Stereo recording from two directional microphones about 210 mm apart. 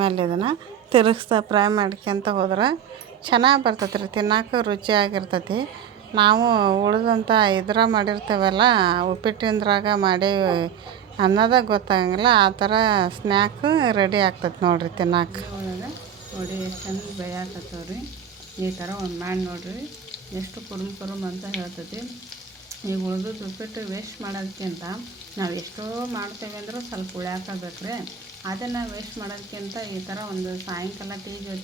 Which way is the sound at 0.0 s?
25° right (ahead or behind).